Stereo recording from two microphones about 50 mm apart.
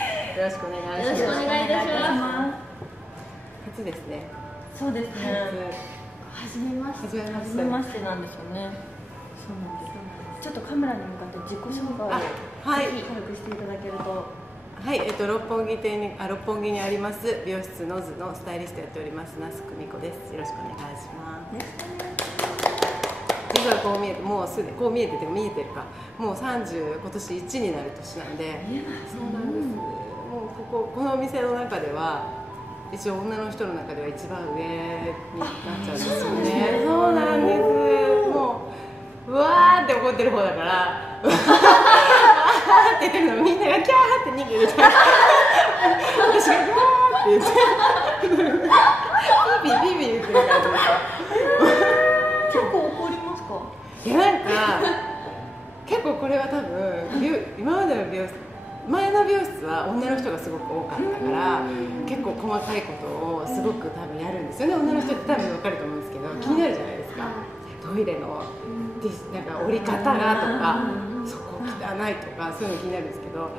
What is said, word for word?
よろしくお願いします。よろしくお願いいたします。初ですね。そうですね。初めまして。初めましてなんですよね。そうなんです。ちょっとカメラに向かって自己紹介をはい軽くしていただけると。はい、えっと六本木店にあ六本木にあります美容室ノズのスタイリストやっております那須久美子です。よろしくお願いします。実はこう見えてもうすでこう見えてて見えてるかもうさんじゅう今年いちになる年なんで。そうなんです。もうこここのお店の中では一応女の人の中では一番上になっちゃうんですよね。そうなんです。もううわーって怒ってる方だから。って言ってるのみんながキャーって逃げる私がキャーって言ってビビビビ言ってる感じですか。結構怒りますか？いやなんか結構これは多分今までの美容室前の美容室は女の人がすごく多かったから結構細かいことをすごく多分やるんですよね。女の人って多分分かると思うんですけど気になるじゃないですか。トイレのなんか折り方がとかそこ汚いとかそういうの気になるんですけど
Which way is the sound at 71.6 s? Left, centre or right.
Centre.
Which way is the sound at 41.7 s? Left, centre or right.
Left.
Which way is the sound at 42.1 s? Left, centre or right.
Left.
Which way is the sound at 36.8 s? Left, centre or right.
Centre.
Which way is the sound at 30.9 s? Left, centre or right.
Centre.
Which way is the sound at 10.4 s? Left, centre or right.
Left.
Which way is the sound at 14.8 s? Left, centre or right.
Centre.